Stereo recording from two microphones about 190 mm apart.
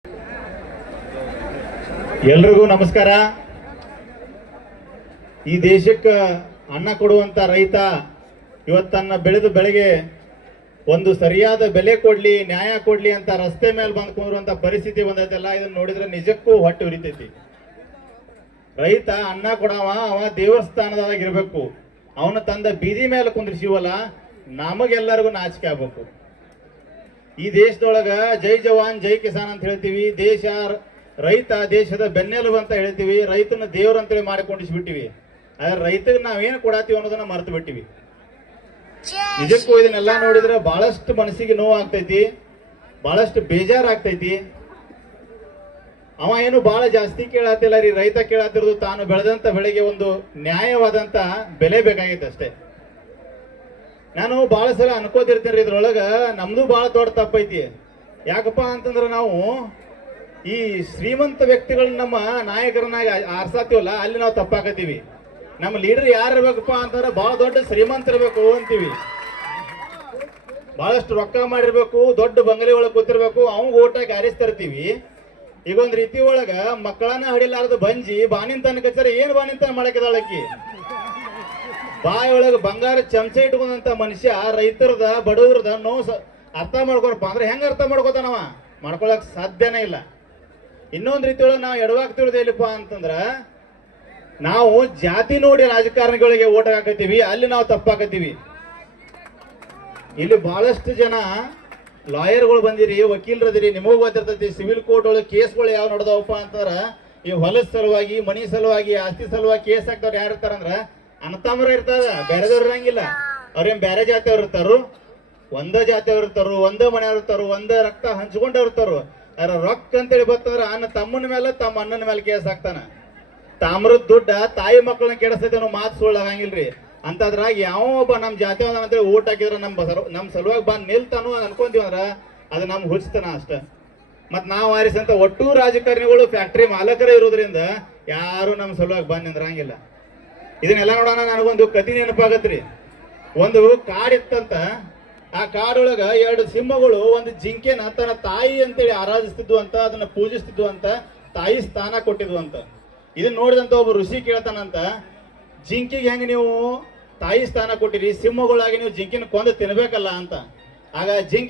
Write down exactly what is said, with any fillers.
ಎಲ್ರಿಗೂ ನಮಸ್ಕಾರ. ಈ ದೇಶಕ್ಕೆ ಅನ್ನ ಕೊಡುವಂತ ರೈತ ಇವತ್ತನ್ನ ಬೆಳೆದ ಬೆಳೆಗೆ ಒಂದು ಸರಿಯಾದ ಬೆಲೆ ಕೊಡ್ಲಿ, ನ್ಯಾಯ ಕೊಡ್ಲಿ ಅಂತ ರಸ್ತೆ ಮೇಲೆ ಬಂದು ಕೂರುವಂತ ಪರಿಸ್ಥಿತಿ ಬಂದೈತೆಲ್ಲ. ಇದನ್ನ ನೋಡಿದ್ರೆ ನಿಜಕ್ಕೂ ಹೊಟ್ಟೆ ಉರಿತೈತಿ. ರೈತ ಅನ್ನ ಕೊಡವ ಅವ ದೇವಸ್ಥಾನದಾಗ ಇರಬೇಕು, ಅವನ ತಂದ ಬೀದಿ ಮೇಲೆ ಕುಂದ್ರಿಸಿವಲ್ಲ, ನಮಗೆಲ್ಲರಿಗೂ ನಾಚಿಕೆ ಆಗ್ಬೇಕು. ಈ ದೇಶದೊಳಗ ಜೈ ಜವಾನ್ ಜೈ ಕಿಸಾನ್ ಅಂತ ಹೇಳ್ತೀವಿ. ದೇಶ ರೈತ ದೇಶದ ಬೆನ್ನೆಲುಬು ಅಂತ ಹೇಳ್ತೀವಿ. ರೈತನ ದೇವ್ರ ಅಂತೇಳಿ ಮಾಡಿಕೊಂಡಿಸ್ಬಿಟ್ಟಿವಿ. ಆದ್ರೆ ರೈತಗೆ ನಾವೇನು ಕೊಡಾತೀವಿ ಅನ್ನೋದನ್ನ ಮರೆತು ಬಿಟ್ಟಿವಿ. ನಿಜಕ್ಕೂ ಇದನ್ನೆಲ್ಲ ನೋಡಿದ್ರೆ ಬಹಳಷ್ಟು ಮನಸ್ಸಿಗೆ ನೋವು ಆಗ್ತೈತಿ, ಬಹಳಷ್ಟು ಬೇಜಾರಾಗ್ತೈತಿ. ಅವ ಏನು ಬಹಳ ಜಾಸ್ತಿ ಕೇಳತ್ತಿಲ್ಲ ರೀ. ರೈತ ಕೇಳತ್ತಿರೋದು ತಾನು ಬೆಳೆದಂತ ಬೆಳೆಗೆ ಒಂದು ನ್ಯಾಯವಾದಂತ ಬೆಲೆ ಬೇಕಾಗೈತೆ ಅಷ್ಟೇ. ನಾನು ಬಹಳ ಸಲ ಅನ್ಕೋತಿರ್ತೀನಿ ರೀ, ಇದ್ರೊಳಗ ನಮ್ದು ಬಹಳ ದೊಡ್ಡ ತಪ್ಪೈತಿ. ಯಾಕಪ್ಪ ಅಂತಂದ್ರೆ ನಾವು ಈ ಶ್ರೀಮಂತ ವ್ಯಕ್ತಿಗಳನ್ನ ನಮ್ಮ ನಾಯಕರನ್ನಾಗಿ ಆರ್ಸಾತೀವಲ್ಲ, ಅಲ್ಲಿ ನಾವು ತಪ್ಪಾಕತ್ತೀವಿ. ನಮ್ಮ ಲೀಡರ್ ಯಾರು ಇರ್ಬೇಕಪ್ಪ ಅಂತಂದ್ರೆ ಬಹಳ ದೊಡ್ಡ ಶ್ರೀಮಂತ ಇರ್ಬೇಕು ಅಂತೀವಿ. ಬಹಳಷ್ಟು ರೊಕ್ಕ ಮಾಡಿರ್ಬೇಕು, ದೊಡ್ಡ ಬಂಗಲೆ ಒಳಗೆ ಕೂತಿರ್ಬೇಕು, ಅವಂಗ ಓಟಾಗಿ ಆರಿಸ್ತಿರ್ತೀವಿ. ಈಗ ಒಂದ್ ರೀತಿ ಒಳಗ ಮಕ್ಕಳನ್ನ ಹಡಿಲಾರ್ದ ಬಂಜಿ ಬಾನಿಂತನ ಕಚ್ಚರ ಏನ್ ಬಾನಿಂತನ ಮಾಡಕಿದಾಳಕಿ. ಬಾಯಿ ಒಳಗ ಬಂಗಾರ ಚಮಚ ಇಟ್ಕೊಂಡಂತ ಮನುಷ್ಯ ರೈತರದ ಬಡವರದ ನೋವು ಅರ್ಥ ಮಾಡ್ಕೊಳಪ್ಪ ಅಂದ್ರೆ ಹೆಂಗ ಅರ್ಥ ಮಾಡ್ಕೋತಾನವ? ಮಾಡ್ಕೊಳಕ್ ಸಾಧ್ಯನೇ ಇಲ್ಲ. ಇನ್ನೊಂದ್ ರೀತಿ ಒಳಗೆ ನಾವು ಎಡವಾಗ್ತಿರೋದು ಎಲ್ಲಿಪ್ಪ ಅಂತಂದ್ರ ನಾವು ಜಾತಿ ನೋಡಿ ರಾಜಕಾರಣಿಗಳಿಗೆ ಓಟ್ ಹಾಕತ್ತೀವಿ, ಅಲ್ಲಿ ನಾವು ತಪ್ಪಾಕತ್ತೀವಿ. ಇಲ್ಲಿ ಬಹಳಷ್ಟು ಜನ ಲಾಯರ್ಗಳು ಬಂದಿರಿ, ವಕೀಲರದಿರಿ, ನಿಮಗೂ ಗೊತ್ತಿರ್ತೈತಿ. ಸಿವಿಲ್ ಕೋರ್ಟ್ ಒಳಗೆ ಕೇಸ್ಗಳು ಯಾವ ನಡೆದವಪ್ಪ ಅಂತಂದ್ರ ಈ ಹೊಲದ ಸಲುವಾಗಿ, ಮನಿ ಸಲುವಾಗಿ, ಆಸ್ತಿ ಸಲುವಾಗಿ ಕೇಸ್ ಹಾಕ್ದವ್ರು ಯಾರು ಇರ್ತಾರಂದ್ರ ಅನತಾಮ್ರ ಇರ್ತಾರ, ಬೇರೆದವ್ರು ಇರಂಗಿಲ್ಲ. ಅವ್ರೇನ್ ಬೇರೆ ಜಾತಿಯವ್ರು ಇರ್ತಾರು, ಒಂದ ಜಾತಿಯವ್ರು ಇರ್ತಾರು, ಒಂದ ಮನೆಯವ್ರು ಇರ್ತಾರು, ಒಂದ ರಕ್ತ ಹಂಚ್ಕೊಂಡವ್ರು ಇರ್ತಾರು. ಅದ್ರ ರೊಕ್ಕ ಅಂತೇಳಿ ಬರ್ತಂದ್ರ ಅನ್ನ ತಮ್ಮನ ಮೇಲೆ ತಮ್ಮ ಅಣ್ಣನ ಮೇಲೆ ಕೇಸ್ ಹಾಕ್ತಾನ. ತಾಮ್ರದ ದುಡ್ಡ ತಾಯಿ ಮಕ್ಕಳನ್ನ ಕೆಡಿಸ್ತೈತೆ ಅನ್ನೋ ಮಾತು ಸುಳ್ಳಾಗಂಗಿಲ್ರಿ. ಅಂತದ್ರಾಗ ಯಾವ ಒಬ್ಬ ನಮ್ ಜಾತಿ ಅಂತೇಳಿ ಓಟ್ ಹಾಕಿದ್ರ ನಮ್ ನಮ್ ಸಲುವಾಗಿ ಬಂದ್ ನಿಲ್ತಾನು ಅನ್ಕೊಂತೀವಂದ್ರ ಅದು ನಮ್ ಹುಚ್ಚತನ ಅಷ್ಟ. ಮತ್ ನಾವ್ ಆರಿಸಂತ ಒಟ್ಟು ರಾಜಕಾರಣಿಗಳು ಫ್ಯಾಕ್ಟ್ರಿ ಮಾಲಕರೇ ಇರೋದ್ರಿಂದ ಯಾರು ನಮ್ ಸಲುವಾಗಿ ಬಂದ್ ನಿಂದ್ರಂಗಿಲ್ಲ. ಇದನ್ನೆಲ್ಲ ನೋಡೋಣ. ನನಗೊಂದು ಕತಿ ನೆನಪಾಗತ್ರಿ. ಒಂದು ಕಾಡಿತ್ತಂತ, ಆ ಕಾಡೊಳಗ ಎರಡು ಸಿಂಹಗಳು ಒಂದು ಜಿಂಕೆನ ತನ್ನ ತಾಯಿ ಅಂತೇಳಿ ಆರಾಧಿಸ್ತಿದ್ವು ಅಂತ, ಅದನ್ನ ಪೂಜಿಸ್ತಿದ್ವು ಅಂತ, ತಾಯಿ ಸ್ಥಾನ ಕೊಟ್ಟಿದ್ವು ಅಂತ. ಇದನ್ನ ನೋಡಿದಂತ ಒಬ್ಬ ಋಷಿ ಕೇಳ್ತಾನಂತ, ಜಿಂಕಿಗೆ ಹೆಂಗ ನೀವು ತಾಯಿ ಸ್ಥಾನ ಕೊಟ್ಟಿರಿ, ಸಿಂಹಗಳಾಗಿ ನೀವು ಜಿಂಕಿನ ಕೊಂದು ತಿನ್ಬೇಕಲ್ಲ ಅಂತ. ಆಗ ಜಿಂಕಿ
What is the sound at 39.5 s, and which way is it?
A man's voice, 40° left (ahead or behind).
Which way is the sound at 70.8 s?
30° left (ahead or behind).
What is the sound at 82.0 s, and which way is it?
A man's voice, 40° left (ahead or behind).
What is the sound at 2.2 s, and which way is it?
A man's voice, 40° left (ahead or behind).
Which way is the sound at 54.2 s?
35° left (ahead or behind).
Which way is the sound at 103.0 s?
35° left (ahead or behind).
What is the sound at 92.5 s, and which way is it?
A man's voice, 35° left (ahead or behind).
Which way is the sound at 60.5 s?
35° left (ahead or behind).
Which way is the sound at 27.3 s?
40° left (ahead or behind).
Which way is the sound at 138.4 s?
40° left (ahead or behind).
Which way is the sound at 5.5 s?
40° left (ahead or behind).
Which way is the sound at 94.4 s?
40° left (ahead or behind).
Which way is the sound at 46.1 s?
30° left (ahead or behind).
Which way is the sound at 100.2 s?
40° left (ahead or behind).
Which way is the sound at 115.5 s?
35° left (ahead or behind).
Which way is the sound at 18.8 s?
35° left (ahead or behind).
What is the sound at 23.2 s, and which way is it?
A man's voice, 35° left (ahead or behind).